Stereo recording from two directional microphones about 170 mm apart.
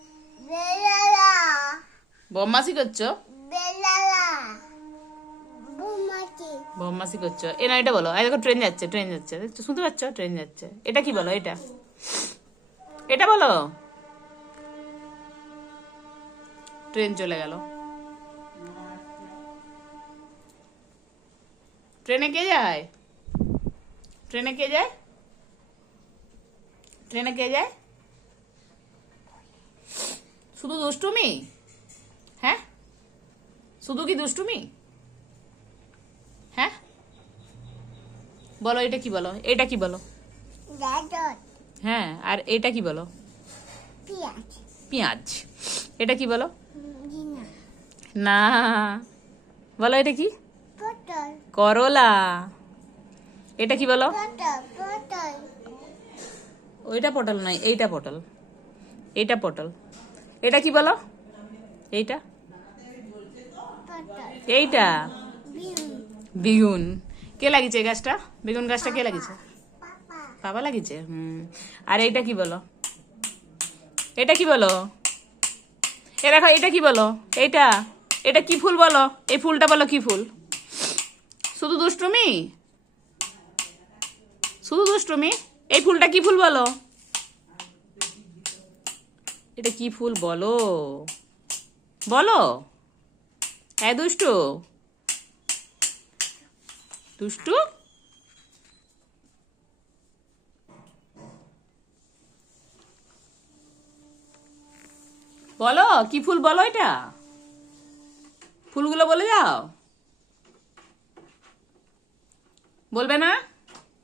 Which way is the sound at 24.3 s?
5° right (ahead or behind).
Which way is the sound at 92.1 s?
5° left (ahead or behind).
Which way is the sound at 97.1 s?
Centre (ahead or behind).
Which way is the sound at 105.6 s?
5° left (ahead or behind).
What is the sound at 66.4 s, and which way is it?
A woman's voice, centre (ahead or behind).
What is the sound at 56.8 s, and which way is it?
A woman's voice, 20° left (ahead or behind).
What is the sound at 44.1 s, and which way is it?
A woman's voice, 10° right (ahead or behind).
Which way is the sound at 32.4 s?
15° right (ahead or behind).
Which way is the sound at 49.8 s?
5° left (ahead or behind).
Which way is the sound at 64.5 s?
10° left (ahead or behind).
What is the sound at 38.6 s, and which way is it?
A woman's voice, centre (ahead or behind).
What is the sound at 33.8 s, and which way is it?
A woman's voice, 15° right (ahead or behind).